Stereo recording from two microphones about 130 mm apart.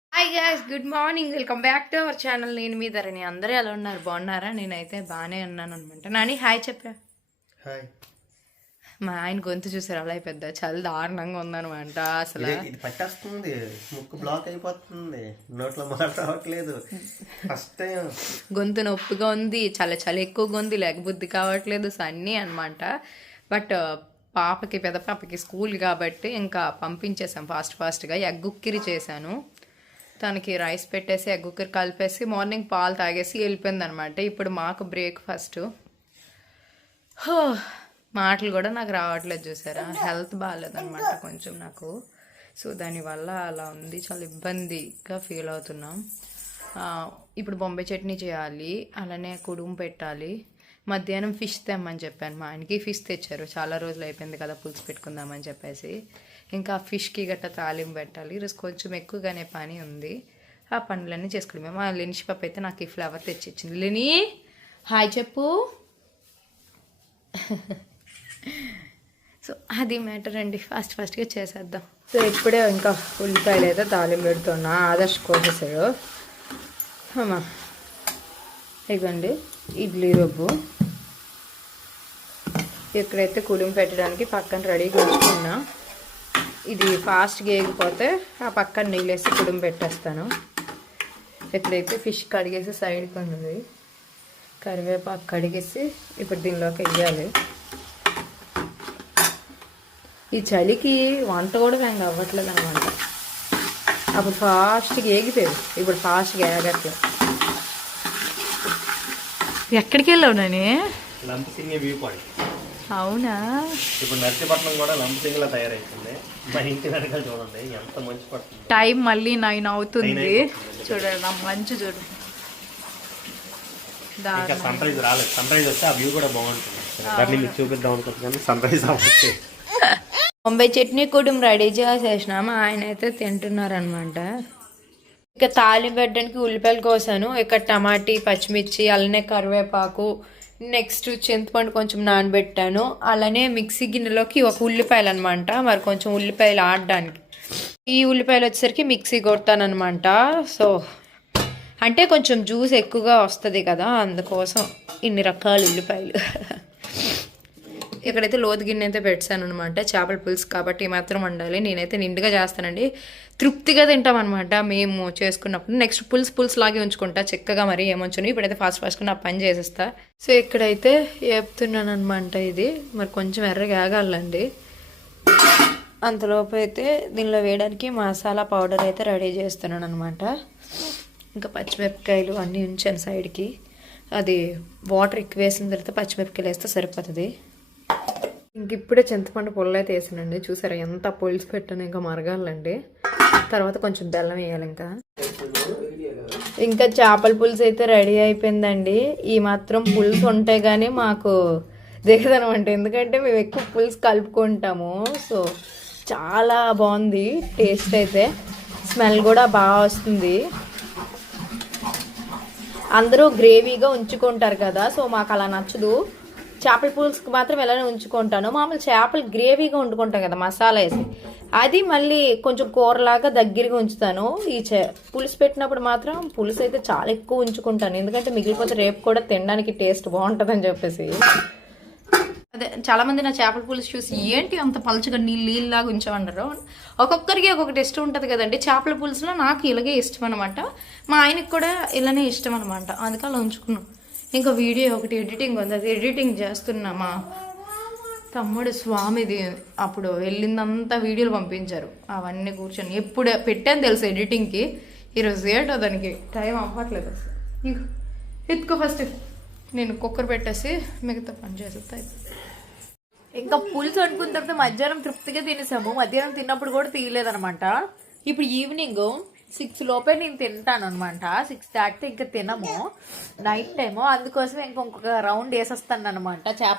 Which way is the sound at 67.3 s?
35° left (ahead or behind).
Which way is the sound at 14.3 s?
30° right (ahead or behind).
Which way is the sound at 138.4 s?
Centre (ahead or behind).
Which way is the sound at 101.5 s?
45° left (ahead or behind).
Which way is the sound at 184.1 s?
5° left (ahead or behind).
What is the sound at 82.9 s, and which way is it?
A woman's voice, 15° left (ahead or behind).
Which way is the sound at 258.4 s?
10° right (ahead or behind).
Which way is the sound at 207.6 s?
5° left (ahead or behind).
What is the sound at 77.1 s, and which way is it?
A woman's voice, centre (ahead or behind).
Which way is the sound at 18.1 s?
Centre (ahead or behind).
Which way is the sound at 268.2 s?
65° right (ahead or behind).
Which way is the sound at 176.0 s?
5° right (ahead or behind).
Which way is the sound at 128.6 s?
35° right (ahead or behind).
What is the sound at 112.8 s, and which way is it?
Speech, 5° left (ahead or behind).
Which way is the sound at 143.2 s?
Centre (ahead or behind).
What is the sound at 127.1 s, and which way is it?
Speech, 90° left.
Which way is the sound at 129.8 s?
15° right (ahead or behind).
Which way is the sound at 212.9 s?
10° left (ahead or behind).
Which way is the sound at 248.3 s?
5° right (ahead or behind).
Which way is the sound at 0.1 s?
Centre (ahead or behind).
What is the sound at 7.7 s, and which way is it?
Speech, 20° right (ahead or behind).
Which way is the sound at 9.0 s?
5° left (ahead or behind).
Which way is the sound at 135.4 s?
5° left (ahead or behind).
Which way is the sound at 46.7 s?
5° right (ahead or behind).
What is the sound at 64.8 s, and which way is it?
Speech, 35° left (ahead or behind).